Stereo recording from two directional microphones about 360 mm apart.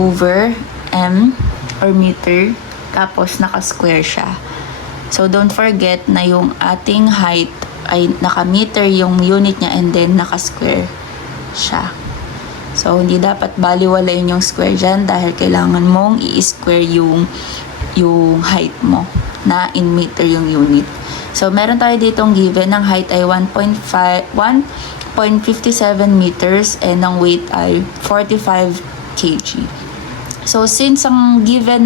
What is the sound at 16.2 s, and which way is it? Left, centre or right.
A woman's voice, centre.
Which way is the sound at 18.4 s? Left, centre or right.
Centre.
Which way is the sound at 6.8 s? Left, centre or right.
Centre.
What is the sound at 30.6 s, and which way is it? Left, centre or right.
A woman's voice, centre.